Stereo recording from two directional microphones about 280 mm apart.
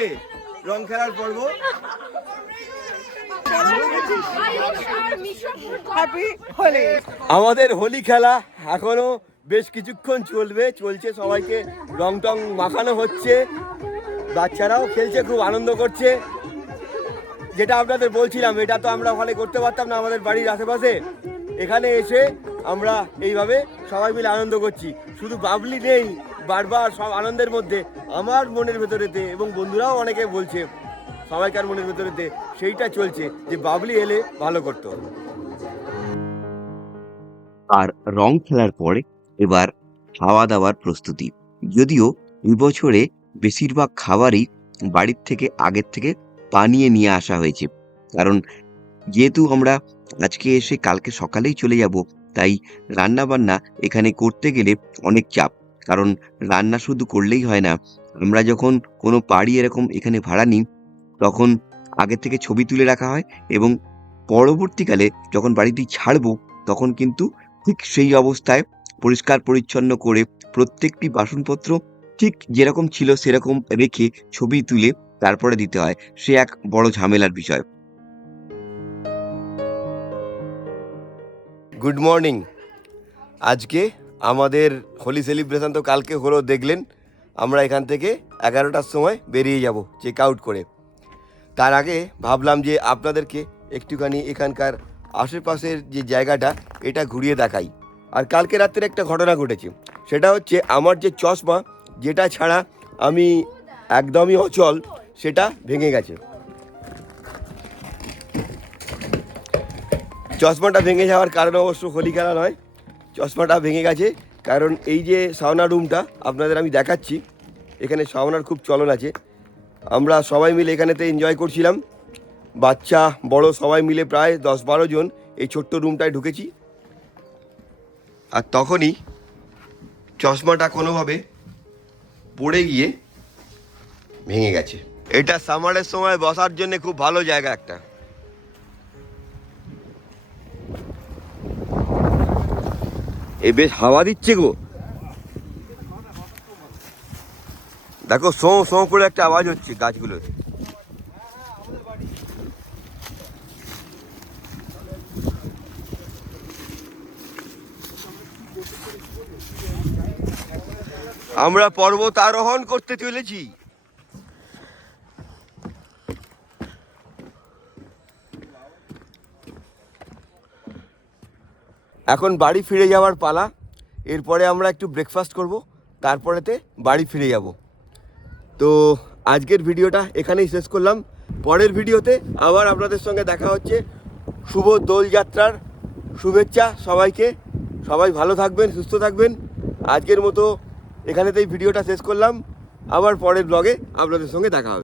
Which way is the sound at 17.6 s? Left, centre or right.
Centre.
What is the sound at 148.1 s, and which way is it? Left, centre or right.
Speech, centre.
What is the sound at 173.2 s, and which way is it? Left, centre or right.
Speech, centre.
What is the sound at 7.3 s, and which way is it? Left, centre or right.
A man's voice, centre.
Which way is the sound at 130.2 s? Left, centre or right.
Centre.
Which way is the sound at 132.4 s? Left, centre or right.
Centre.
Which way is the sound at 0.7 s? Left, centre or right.
Centre.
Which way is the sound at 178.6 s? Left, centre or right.
Centre.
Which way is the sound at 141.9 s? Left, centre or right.
Centre.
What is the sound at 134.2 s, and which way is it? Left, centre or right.
Speech, centre.